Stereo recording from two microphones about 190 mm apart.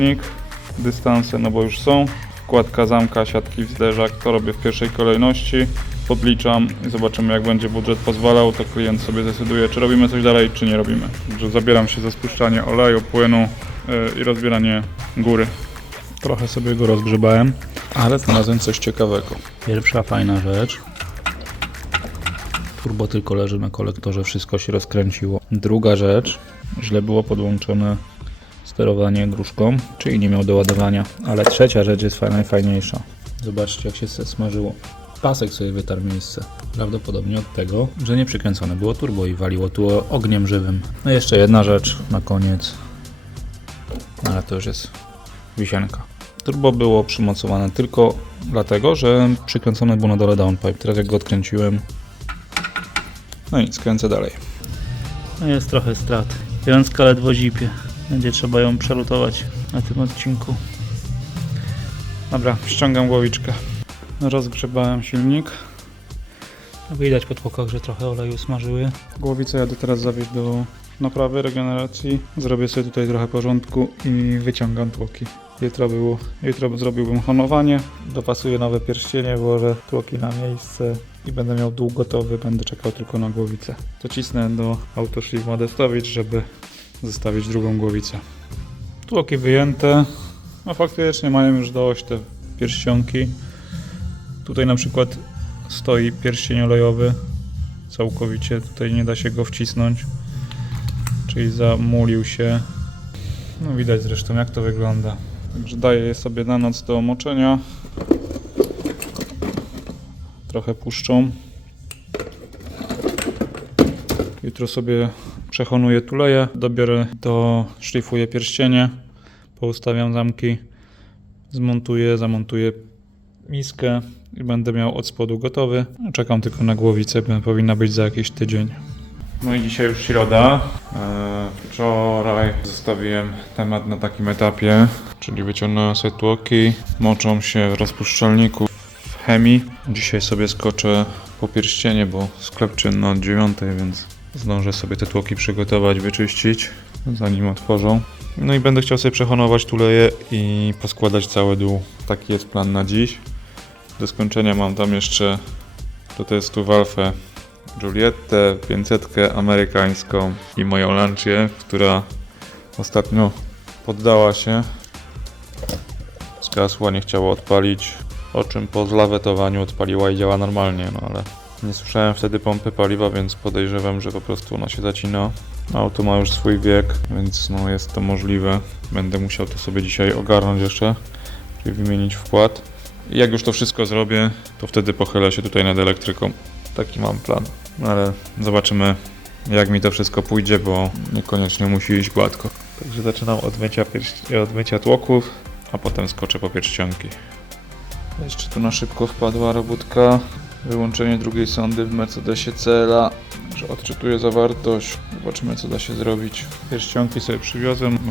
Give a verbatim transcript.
Dystanse, no bo już są. Wkładka zamka, siatki w zderzak, to robię w pierwszej kolejności. Podliczam i zobaczymy, jak będzie budżet pozwalał, to klient sobie decyduje, czy robimy coś dalej, czy nie robimy. Także zabieram się za spuszczanie oleju, płynu yy, i rozbieranie góry. Trochę sobie go rozgrzebałem, ale znalazłem coś ciekawego. Pierwsza fajna rzecz. Turbo tylko leży na kolektorze, wszystko się rozkręciło. Druga rzecz, źle było podłączone sterowanie gruszką, czyli nie miał doładowania. Ale trzecia rzecz jest najfajniejsza. Zobaczcie, jak się smażyło. Pasek sobie wytarł miejsce. Prawdopodobnie od tego, że nie przykręcone było turbo i waliło tu ogniem żywym. No jeszcze jedna rzecz na koniec. Ale to już jest wisienka. Turbo było przymocowane tylko dlatego, że przykręcone było na dole downpipe. Teraz jak go odkręciłem, no i skręcę dalej. No jest trochę strat. Wiązka ledwo zipie. Będzie trzeba ją przelutować na tym odcinku. Dobra, ściągam głowiczkę. Rozgrzebałem silnik. Widać po tłokach, że trochę oleju smażyły. Głowicę jadę teraz zawieźć do naprawy, regeneracji. Zrobię sobie tutaj trochę porządku i wyciągam tłoki. Jutro było, jutro zrobiłbym honowanie. Dopasuję nowe pierścienie, włożę tłoki na miejsce i będę miał dół gotowy. Będę czekał tylko na głowicę. To cisnę do Autoship Modestowicz, żeby zostawić drugą głowicę. Tłoki wyjęte. No faktycznie mają już dość te pierścionki. Tutaj na przykład stoi pierścień olejowy. Całkowicie tutaj nie da się go wcisnąć. Czyli zamulił się. No widać zresztą, jak to wygląda. Także daję je sobie na noc do omoczenia. Trochę puszczą. Jutro sobie przehonuję tuleję, dobiorę to, szlifuję pierścienie, poustawiam zamki, zmontuję, zamontuję miskę i będę miał od spodu gotowy. Czekam tylko na głowicę, bo powinna być za jakiś tydzień. No i dzisiaj już środa. Wczoraj zostawiłem temat na takim etapie, czyli wyciągnąłem sobie tłoki, moczą się w rozpuszczalniku w chemii. Dzisiaj sobie skoczę po pierścienie, bo sklep czynny od dziewiątej, więc zdążę sobie te tłoki przygotować, wyczyścić, zanim otworzą. No i będę chciał sobie przehonować tuleje i poskładać cały dół. Taki jest plan na dziś. Do skończenia mam tam jeszcze do testu Valve Julietę, pięćsetkę amerykańską i moją Lancię, która ostatnio poddała się. Zgasła, nie chciała odpalić, o czym po zlawetowaniu odpaliła i działa normalnie, no ale nie słyszałem wtedy pompy paliwa, więc podejrzewam, że po prostu ona się zacina. Auto ma już swój wiek, więc no jest to możliwe. Będę musiał to sobie dzisiaj ogarnąć jeszcze, czyli wymienić wkład. I jak już to wszystko zrobię, to wtedy pochylę się tutaj nad elektryką. Taki mam plan, ale zobaczymy, jak mi to wszystko pójdzie, bo niekoniecznie musi iść gładko. Także zaczynam od mycia, od mycia tłoków, a potem skoczę po pierścionki. Jeszcze tu na szybko wpadła robótka. Wyłączenie drugiej sondy w Mercedesie C L A. Także odczytuję zawartość. Zobaczymy, co da się zrobić. Pierścionki sobie przywiozłem.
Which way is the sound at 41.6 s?
5° right (ahead or behind).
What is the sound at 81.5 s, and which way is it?
Speech, centre (ahead or behind).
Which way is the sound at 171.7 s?
10° left (ahead or behind).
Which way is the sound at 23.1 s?
Centre (ahead or behind).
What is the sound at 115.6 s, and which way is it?
Speech, 10° left (ahead or behind).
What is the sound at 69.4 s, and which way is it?
Speech, 20° left (ahead or behind).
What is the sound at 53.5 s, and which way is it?
Speech, centre (ahead or behind).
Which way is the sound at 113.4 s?
30° left (ahead or behind).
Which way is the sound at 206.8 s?
15° right (ahead or behind).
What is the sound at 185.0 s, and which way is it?
Speech, 5° left (ahead or behind).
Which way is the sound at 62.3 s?
10° left (ahead or behind).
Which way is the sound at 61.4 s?
Centre (ahead or behind).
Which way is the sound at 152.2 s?
25° left (ahead or behind).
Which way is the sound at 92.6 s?
5° right (ahead or behind).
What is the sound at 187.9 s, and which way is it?
Speech, 15° left (ahead or behind).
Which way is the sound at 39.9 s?
15° left (ahead or behind).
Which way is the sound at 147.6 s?
20° left (ahead or behind).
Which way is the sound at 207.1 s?
Centre (ahead or behind).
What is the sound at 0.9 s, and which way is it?
Speech, 5° left (ahead or behind).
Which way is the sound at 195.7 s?
5° left (ahead or behind).